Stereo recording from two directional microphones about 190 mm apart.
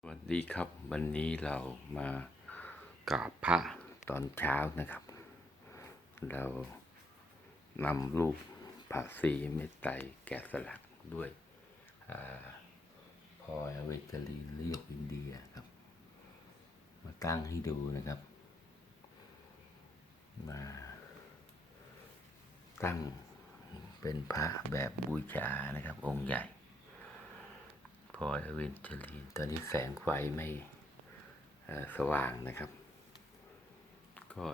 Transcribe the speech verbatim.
สวัสดีครับวันนี้เรามากราบพระตอนเช้านะครับเรานำรูปพระศรีเมตไตรแกะสลักด้วยพลอยเวจรีเรียบอินเดียครับมาตั้งให้ดูนะครับมาตั้งเป็นพระแบบบูชานะครับองค์ใหญ่พลอยเวจรีตอนนี้แสงไฟไม่สว่างนะครับก็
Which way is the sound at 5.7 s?
15° left (ahead or behind).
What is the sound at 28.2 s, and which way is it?
Speech, 5° left (ahead or behind).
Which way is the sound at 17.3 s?
15° left (ahead or behind).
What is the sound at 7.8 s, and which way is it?
Speech, 15° left (ahead or behind).